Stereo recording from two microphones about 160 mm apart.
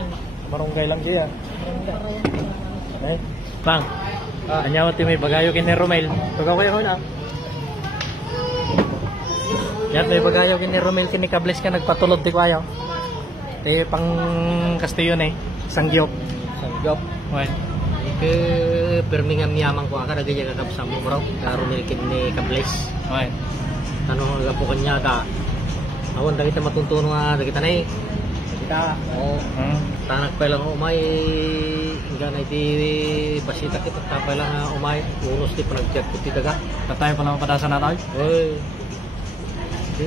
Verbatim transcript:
Marunggay lang siya. Eh, Bang. Ah. Anyaw ti may bagayo kini Romel. Tugaw kayo na. Yan may bagayo kini Romel kini kables ka nagpatulod ti kayo. Ti pang Castillo eh. Sangyop. Sangyop. Oy. Ke permingan niyamang ko aka dagay kakabsam mo bro. Karo ni kini kables. Oy. Ano gapo kanya ka. Awan dagiti matuntuno nga dagita nay. Kita. Oh. Hmm. Tanak pa lang umay inga na iti pasita kita tapay lang umay unos ti panagchat ko ti daga. Tatay pa lang padasan na tayo. Oy.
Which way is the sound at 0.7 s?
20° left (ahead or behind).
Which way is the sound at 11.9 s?
25° right (ahead or behind).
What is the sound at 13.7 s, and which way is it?
Speech, 20° right (ahead or behind).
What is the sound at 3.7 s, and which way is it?
A man's voice, 15° left (ahead or behind).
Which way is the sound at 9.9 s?
15° left (ahead or behind).